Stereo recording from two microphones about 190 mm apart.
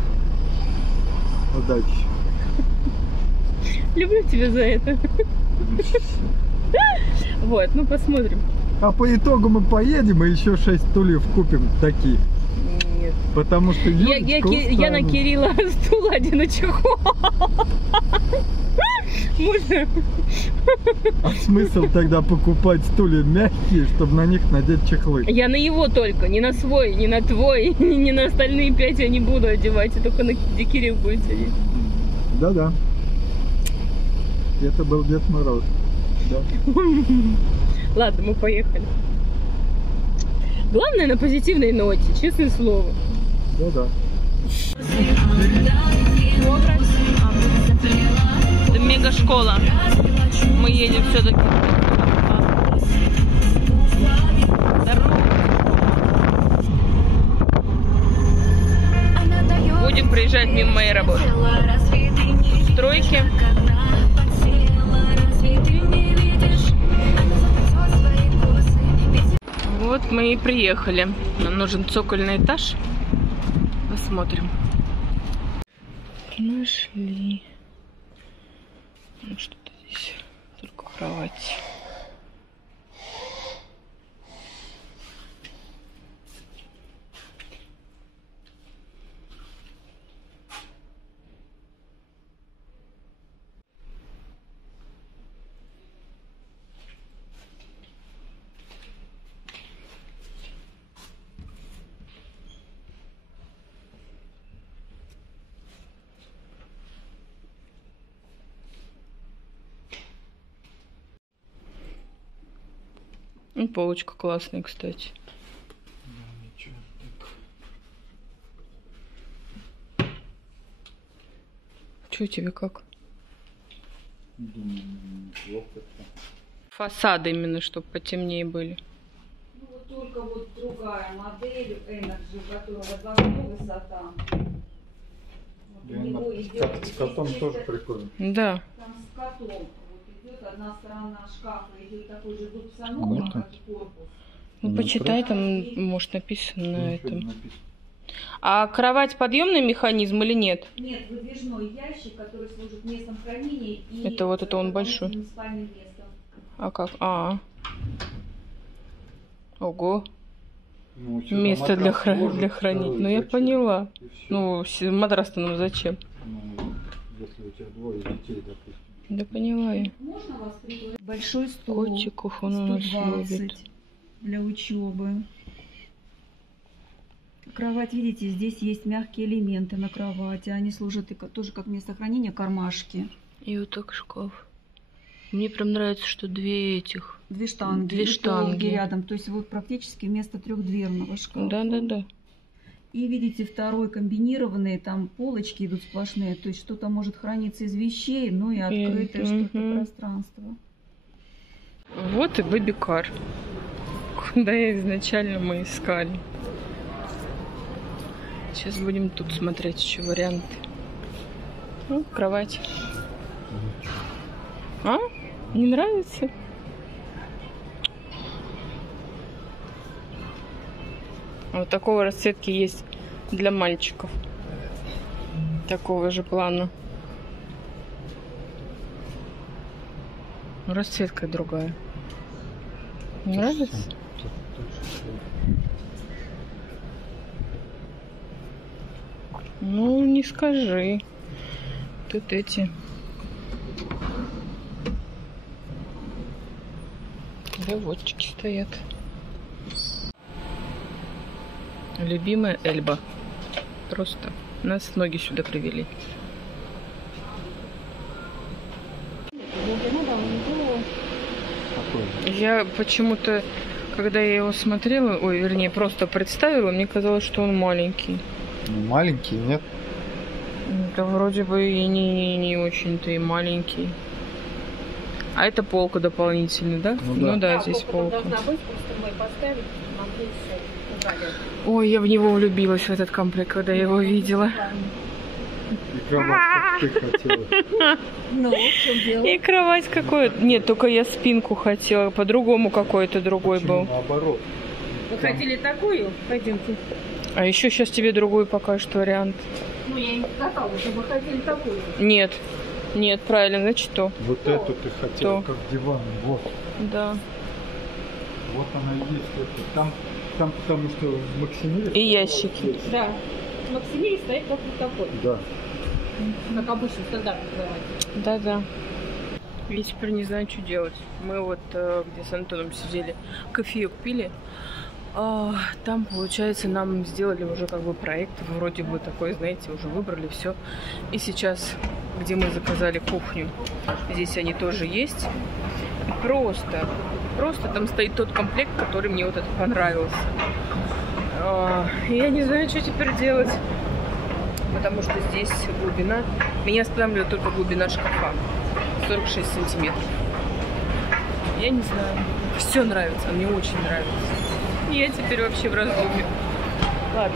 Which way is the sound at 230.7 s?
20° left (ahead or behind).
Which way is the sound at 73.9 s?
10° left (ahead or behind).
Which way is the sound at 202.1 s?
5° left (ahead or behind).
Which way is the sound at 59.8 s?
5° left (ahead or behind).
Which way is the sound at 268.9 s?
45° left (ahead or behind).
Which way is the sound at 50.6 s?
5° right (ahead or behind).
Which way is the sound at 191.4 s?
10° left (ahead or behind).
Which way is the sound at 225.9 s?
10° left (ahead or behind).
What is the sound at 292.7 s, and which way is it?
Speech, 10° right (ahead or behind).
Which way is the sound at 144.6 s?
10° left (ahead or behind).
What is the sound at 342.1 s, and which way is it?
Speech, 5° left (ahead or behind).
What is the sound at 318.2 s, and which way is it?
Speech, 10° left (ahead or behind).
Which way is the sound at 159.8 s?
10° left (ahead or behind).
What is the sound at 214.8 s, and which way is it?
Speech, centre (ahead or behind).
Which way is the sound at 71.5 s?
Centre (ahead or behind).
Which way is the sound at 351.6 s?
5° right (ahead or behind).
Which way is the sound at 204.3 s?
Centre (ahead or behind).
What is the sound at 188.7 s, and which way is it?
Speech, 55° right (ahead or behind).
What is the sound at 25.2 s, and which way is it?
Speech, centre (ahead or behind).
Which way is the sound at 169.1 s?
15° left (ahead or behind).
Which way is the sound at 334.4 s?
Centre (ahead or behind).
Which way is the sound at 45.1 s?
30° left (ahead or behind).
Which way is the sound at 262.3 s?
10° left (ahead or behind).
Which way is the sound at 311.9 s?
10° left (ahead or behind).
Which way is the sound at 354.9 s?
Centre (ahead or behind).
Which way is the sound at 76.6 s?
5° left (ahead or behind).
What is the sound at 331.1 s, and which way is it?
Speech, centre (ahead or behind).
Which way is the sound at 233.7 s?
20° left (ahead or behind).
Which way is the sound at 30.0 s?
60° right (ahead or behind).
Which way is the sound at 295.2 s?
75° left (ahead or behind).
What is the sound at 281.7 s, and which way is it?
Speech, 15° left (ahead or behind).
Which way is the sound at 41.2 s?
75° right (ahead or behind).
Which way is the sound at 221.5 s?
10° left (ahead or behind).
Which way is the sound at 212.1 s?
Centre (ahead or behind).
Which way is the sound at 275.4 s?
20° left (ahead or behind).